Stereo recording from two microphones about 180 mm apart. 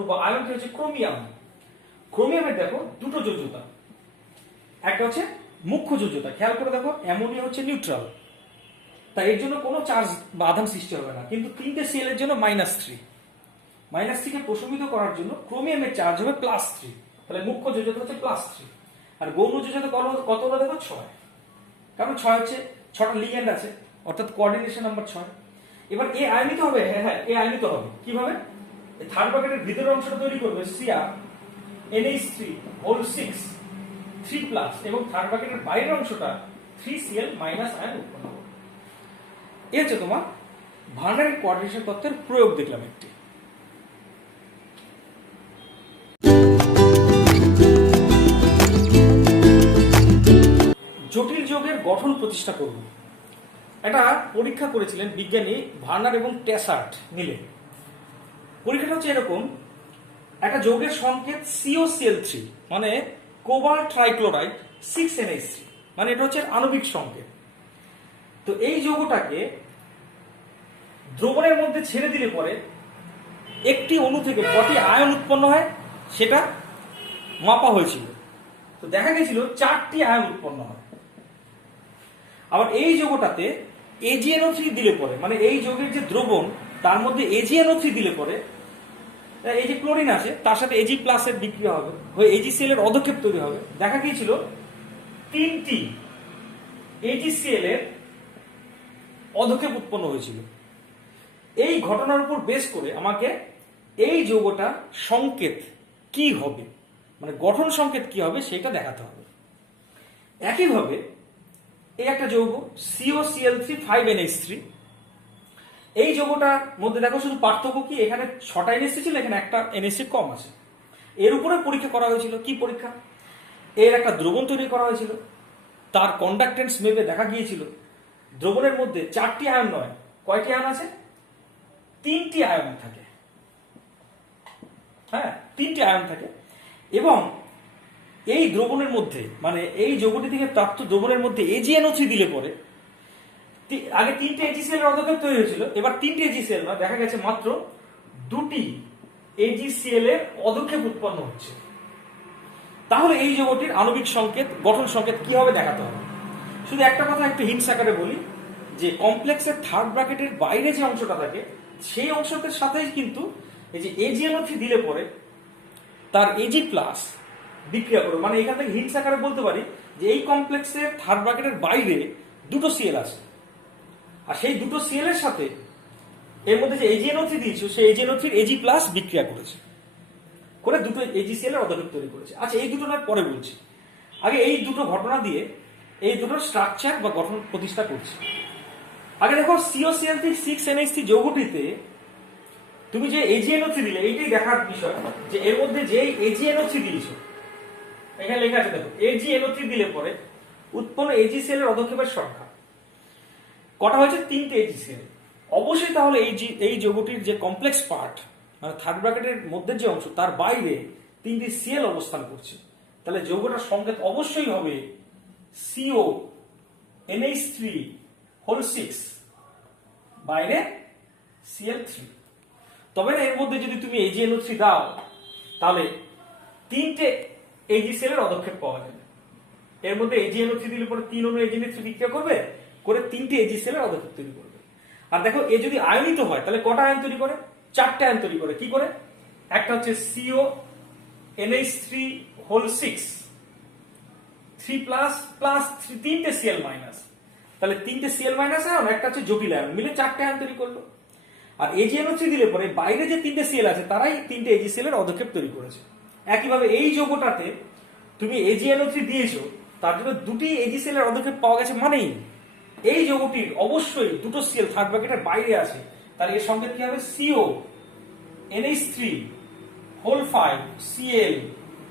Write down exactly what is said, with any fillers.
আয়নটি হচ্ছে ক্রোমিয়াম। ক্রোমিয়ামের দেখো দুটো যোজ্যতা, একটা হচ্ছে মুখ্য যোজ্যতা, খেয়াল করে দেখো অ্যামোনিয়া হচ্ছে নিউট্রাল, তাই এর জন্য কোনো চার্জ বা আধান সৃষ্টি হবে না, কিন্তু তিনটে সিএল এর জন্য মাইনাস থ্রি। মাইনাস থ্রি কে প্রশমিত করার জন্য ক্রোমিয়ামের চার্জ হবে প্লাস থ্রি, তাহলে মুখ্য যোজ্যতা হচ্ছে প্লাস থ্রি। আর গৌণ যোজ্যতা কত হলো দেখো ছয়, কারণ ছয় হচ্ছে ছটা লিগ্যান্ড আছে, অর্থাৎ কোঅর্ডিনেশন নাম্বার ছয়। এবার এ আয়নিত হবে, হ্যাঁ হ্যাঁ এ আয়নিত হবে কিভাবে? থার্ড ব্র্যাকেটের ভিতরের অংশটা তৈরি করবে CR NH three whole six three plus, এবং থার্ড ব্র্যাকেটের বাইরের অংশটা থ্রি সিএল মাইনাস আয়ন উৎপন্ন করবে। এই হচ্ছে তোমার ভার্নারের কোঅর্ডিনেশন তত্ত্বের প্রয়োগ দেখলাম একটি। জটিল যৌগের গঠন প্রতিষ্ঠা করব। এটা পরীক্ষা করেছিলেন বিজ্ঞানী ভার্নার এবং ট্যাসার্ট মিলে। পরীক্ষাটা হচ্ছে এরকম, একটা যৌগের সংকেত সিওসিএল থ্রি মানে cobalt trichloride six NH three, মানে এটা হচ্ছে আণবিক সংকেত। তো এই যৌগটাকে দ্রবণের মধ্যে ছেড়ে দিলে পরে একটি অণু থেকে কটি আয়ন উৎপন্ন হয় সেটা মাপা হয়েছিল। তো দেখা গেছিল চারটি আয়ন উৎপন্ন হয়। আবার এই যৌগটাতে এজিএনও থ্রি দিলে পরে, মানে এই যৌগের যে দ্রবণ তার মধ্যে এজিএনও থ্রি দিলে পরে এই যে ক্লোরিন আছে তার সাথে এজি প্লাসের বিক্রিয়া হবে, হয়ে এজিসিএল এর অধক্ষেপ তৈরি হবে। দেখা গিয়েছিল তিনটি এজিসিএল এর অধক্ষেপ উৎপন্ন হয়েছিল। এই ঘটনার উপর বেস করে আমাকে এই যৌগটা সংকেত কি হবে, মানে গঠন সংকেত কি হবে সেটা দেখাতে হবে। একইভাবে এই একটা যৌগ COCl three five NH three, এই যৌগটার মধ্যে দেখো শুধু পার্থক্য কি, এখানে ছটা এনএইচ থ্রি ছিল, এখানে একটা এনএইচ থ্রি কম আছে। এর উপরে পরীক্ষা করা হয়েছিল, কি পরীক্ষা? এর একটা দ্রবণ তৈরি করা হয়েছিল, তার কন্ডাক্টেন্স মেপে দেখা গিয়েছিল দ্রবণের মধ্যে চারটি আয়ন নয়, কয়টি আয়ন আছে? তিনটি আয়ন থাকে, হ্যাঁ তিনটি আয়ন থাকে। এবং এই দ্রবণের মধ্যে, মানে এই যৌগটি থেকে প্রাপ্ত দ্রবণের মধ্যে এজিএনও থ্রি দিলে পরে, আগে তিনটে এজিসিএল এর অধক্ষেপ তৈরি হয়েছিল, এবার তিনটে এজিসিএল না, দেখা গেছে মাত্র দুটি এজিসিএল এর অধক্ষেপ উৎপন্ন হচ্ছে। তাহলে এই যৌগটির আণবিক সংকেত, গঠন সংকেত কি হবে দেখাতে হবে। শুধু একটা কথা একটু হিন্টস আকারে বলি, যে কমপ্লেক্সের থার্ড ব্র্যাকেটের বাইরে যে অংশটা থাকে সেই অংশটার সাথে কিন্তু এই যে এজিএনও থ্রি দিলে পরে তার এজি প্লাস বিক্রিয়া করবে। মানে এখান থেকে হিন্টস আকারে বলতে পারি যে এই কমপ্লেক্সের থার্ড ব্র্যাকেটের বাইরে দুটো সিএল আছে, আর সেই দুটো সিএল এর সাথে এর মধ্যে যে এজিএনও থ্রি দিয়েছে সেই এজিএনও থ্রি এজি প্লাস বিক্রিয়া করেছে, করে দুটো এজিসিএল এর অধক্ষেপ তৈরি করেছে। আচ্ছা এই দুটো নয় পরে বলছি, আগে এই দুটো ঘটনা দিয়ে এই দুটো স্ট্রাকচার বা গঠন প্রতিষ্ঠা করছি। আগে দেখো COCl three six NH three যৌগটিতে তুমি যে এজিএনও থ্রি দিলে, এইটাই দেখার বিষয় যে এর মধ্যে যে এজিএনও থ্রি দিয়েছো, এখানে লেখা আছে দেখো এজিএনও থ্রি দিলে পরে উৎপন্ন এজিসিএল এর অধক্ষেপের সংখ্যা কটা হয়েছে? তিনটে এজিসিএল। অবশ্যই তাহলে এই এই যৌগটির যে কমপ্লেক্স পার্ট, মানে থার্ড ব্র্যাকেটের মধ্যে যে অংশ তার বাইরে তিনটি সিএল অবস্থান করছে, তাহলে যৌগটার সংকেত অবশ্যই হবে CO NH three whole six বাইরে সিএল থ্রি। তবে এর মধ্যে যদি তুমি এজিএনও থ্রি দাও তাহলে তিনটে এজিসিএল এর অধক্ষেপ পাওয়া যাবে। এর মধ্যে এজিএনও থ্রি দিলে পরে তিন অণু এজিএনও থ্রি বিক্রিয়া করবে, করে তিনটে এজিসিএল এর অধক্ষেপ তৈরি করবে। আর দেখো এ যদি আয়নিত হয় তাহলে কটা আয়ন তৈরি করে? চারটে আয়ন তৈরি করে। কি করে? একটা হচ্ছে CO NH three whole six three plus plus তিনটে সিএল মাইনাস, তাহলে তিনটে সিএল মাইনাস আয়ন, একটা হচ্ছে জটিল আয়ন, মিলে চারটে আয়ন তৈরি করলো। আর এজিএনও থ্রি দিলে পরে বাইরে যে তিনটে সিএল আছে তারাই তিনটে এজিসিএল এর অধক্ষেপ তৈরি করেছে। একইভাবে এই যৌগটাতে তুমি এজিএনও থ্রি দিয়েছো, তার জন্য দুটি এজিসিএল এর অধক্ষেপ পাওয়া গেছে, মানেই এই যৌগটির অবশ্যই দুটো সিএল থার্ড ব্র্যাকেটের বাইরে আছে, তাহলে এর সংকেত কি হবে? CO NH three whole five CL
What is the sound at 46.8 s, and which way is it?
Music, centre (ahead or behind).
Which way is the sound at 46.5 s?
15° left (ahead or behind).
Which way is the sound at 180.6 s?
25° right (ahead or behind).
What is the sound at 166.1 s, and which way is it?
Speech, 30° right (ahead or behind).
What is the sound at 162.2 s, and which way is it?
Speech, 30° right (ahead or behind).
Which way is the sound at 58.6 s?
35° right (ahead or behind).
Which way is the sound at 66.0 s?
35° right (ahead or behind).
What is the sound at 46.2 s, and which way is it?
Music, centre (ahead or behind).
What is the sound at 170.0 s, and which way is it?
Speech, 35° right (ahead or behind).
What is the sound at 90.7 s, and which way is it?
A woman's voice, 40° right (ahead or behind).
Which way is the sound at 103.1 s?
30° right (ahead or behind).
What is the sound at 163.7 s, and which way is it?
Speech, 15° right (ahead or behind).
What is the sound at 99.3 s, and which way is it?
Speech, 25° right (ahead or behind).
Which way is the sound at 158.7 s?
35° right (ahead or behind).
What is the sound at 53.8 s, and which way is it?
A woman's voice, 25° right (ahead or behind).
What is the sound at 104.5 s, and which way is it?
A woman's voice, 35° right (ahead or behind).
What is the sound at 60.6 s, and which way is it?
Speech, 35° right (ahead or behind).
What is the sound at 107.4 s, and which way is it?
A woman's voice, 40° right (ahead or behind).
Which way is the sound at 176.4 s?
20° right (ahead or behind).